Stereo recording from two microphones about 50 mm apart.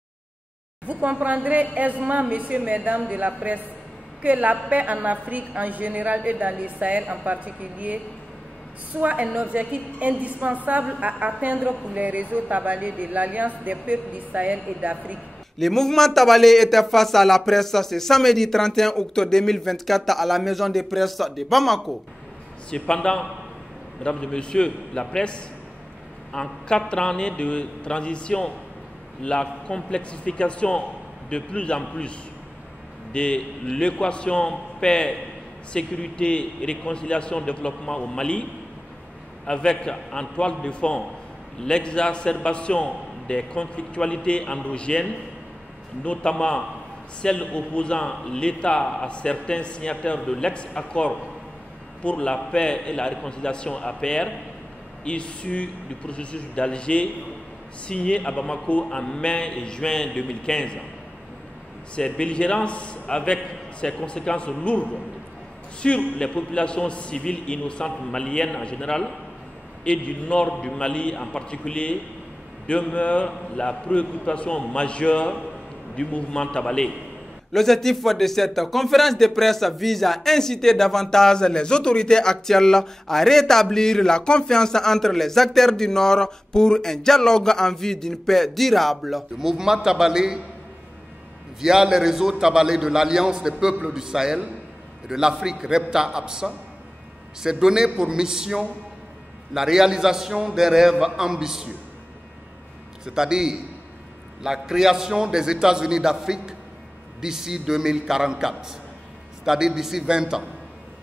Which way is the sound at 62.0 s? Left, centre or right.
Left.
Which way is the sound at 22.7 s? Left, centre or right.
Centre.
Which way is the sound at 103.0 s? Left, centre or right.
Centre.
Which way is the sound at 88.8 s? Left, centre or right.
Centre.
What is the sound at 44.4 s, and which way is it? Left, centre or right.
A man's voice, centre.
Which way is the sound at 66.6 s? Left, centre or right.
Left.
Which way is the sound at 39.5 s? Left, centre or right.
Centre.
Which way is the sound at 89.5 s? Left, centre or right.
Centre.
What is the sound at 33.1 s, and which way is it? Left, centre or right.
A man's voice, centre.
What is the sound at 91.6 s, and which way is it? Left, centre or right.
A man's voice, centre.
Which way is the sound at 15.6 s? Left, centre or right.
Centre.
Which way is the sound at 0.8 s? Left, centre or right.
Right.